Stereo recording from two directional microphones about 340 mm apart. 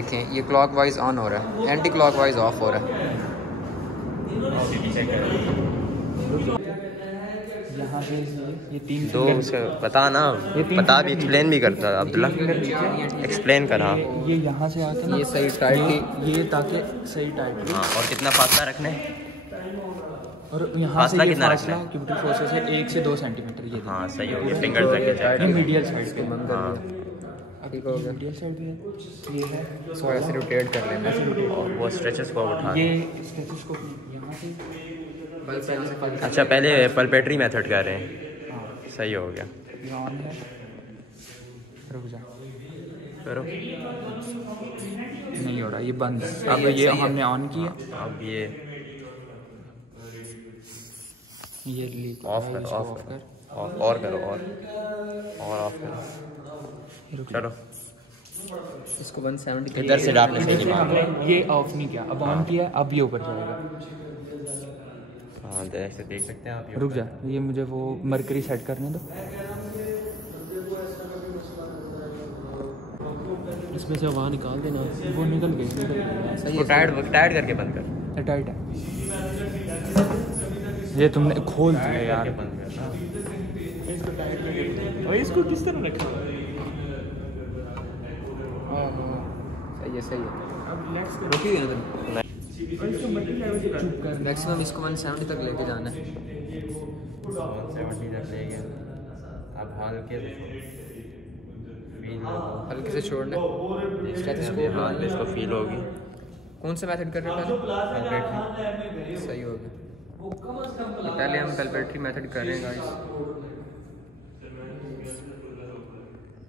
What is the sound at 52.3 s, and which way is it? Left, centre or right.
A man's voice, centre.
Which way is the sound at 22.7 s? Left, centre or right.
Centre.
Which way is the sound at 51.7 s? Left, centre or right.
Centre.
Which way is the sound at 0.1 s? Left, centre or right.
Centre.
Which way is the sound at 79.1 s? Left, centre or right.
Centre.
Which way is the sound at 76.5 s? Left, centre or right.
Centre.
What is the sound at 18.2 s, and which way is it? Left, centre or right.
A man's voice, centre.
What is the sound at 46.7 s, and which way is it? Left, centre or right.
A man's voice, centre.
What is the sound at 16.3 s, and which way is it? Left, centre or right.
Speech, centre.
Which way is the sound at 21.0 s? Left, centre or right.
Centre.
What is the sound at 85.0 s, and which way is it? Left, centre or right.
Speech, centre.